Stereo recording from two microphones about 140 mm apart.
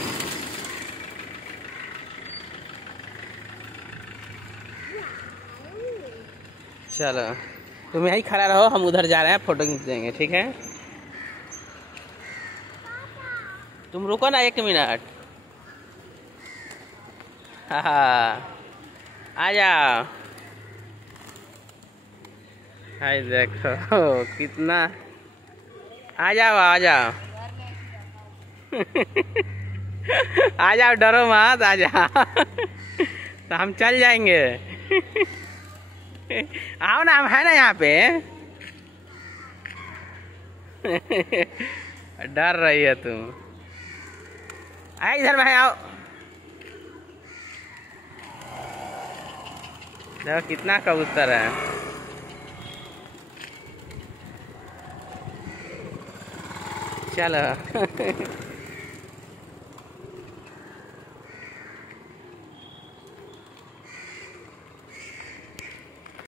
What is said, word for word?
चलो तुम यहीं खड़ा रहो, हम उधर जा रहे हैं, फोटो खींच देंगे, ठीक है? तुम रुको ना एक मिनट। हाँ हाँ आ जाओ। हाय देखो कितना, आ जाओ आ जाओ आ जाओ, डरो मत, आ जाओ तो हम चल जाएंगे आओ ना, हम है ना यहाँ पे डर रही है तुम, आए इधर भाई आओ। देखो कितना कबूतर है। चलो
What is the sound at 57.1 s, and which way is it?
Speech, 20° right (ahead or behind).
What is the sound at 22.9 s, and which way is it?
Speech, 35° right (ahead or behind).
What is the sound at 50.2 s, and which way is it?
Speech, 15° right (ahead or behind).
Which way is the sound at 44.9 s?
15° right (ahead or behind).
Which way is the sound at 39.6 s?
90° left.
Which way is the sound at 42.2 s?
5° right (ahead or behind).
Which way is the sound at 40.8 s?
5° right (ahead or behind).